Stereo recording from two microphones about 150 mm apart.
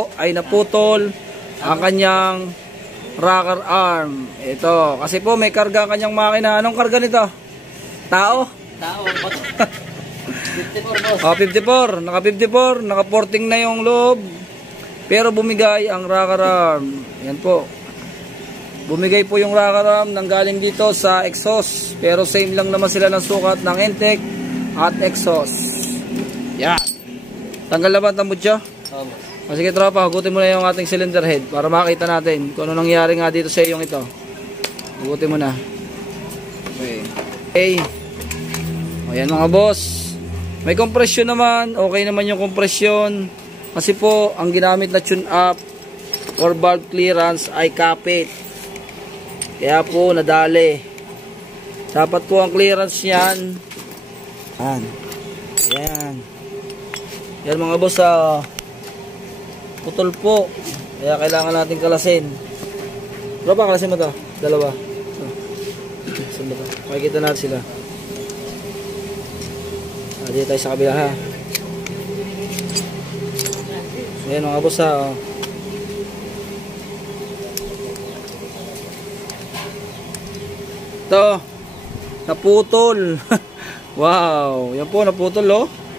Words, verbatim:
ay naputol ang kanyang rocker arm. Ito, kasi po may karga ang kanyang makina. Anong karga nito? Tao? Tao. fifty-four, boss. Oh, fifty-four. Naka fifty-four, naka fourteen na yung loob. Pero bumigay ang rocker arm. Yan po. Bumigay po yung rocker arm nang galing dito sa exhaust. Pero same lang naman sila ng sukat ng intake at exhaust. Yan. Tanggal na ba ang tambutso? Oo, boss. O sige tropa, hugutin mo na yung ating cylinder head para makita natin kung ano nangyari nga dito sa iyong ito. Hugutin mo na. Okay. Okay. O yan mga boss. May compression naman. Okay naman yung compression. Kasi po, ang ginamit na tune up or valve clearance ay kapit. Kaya po, nadali. Dapat po ang clearance yan. Yan. Yan. Yan mga boss, ah. Putol po. Kaya kailangan natin kalasin. Bro pa, kalasin mo to. Dalawa. So, so, makikita natin sila. Ah, dito tayo sa kabila ha. Ayan mga boss ha. Oh. Ito. Naputol. Wow. Yan po, naputol oh.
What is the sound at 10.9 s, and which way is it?
Speech, centre (ahead or behind).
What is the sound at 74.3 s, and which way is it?
Speech, centre (ahead or behind).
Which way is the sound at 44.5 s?
25° right (ahead or behind).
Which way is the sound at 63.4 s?
20° right (ahead or behind).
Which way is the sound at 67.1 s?
5° right (ahead or behind).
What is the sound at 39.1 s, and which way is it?
A man's voice, centre (ahead or behind).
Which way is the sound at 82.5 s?
20° right (ahead or behind).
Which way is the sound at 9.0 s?
Centre (ahead or behind).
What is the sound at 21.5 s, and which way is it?
Speech, 20° right (ahead or behind).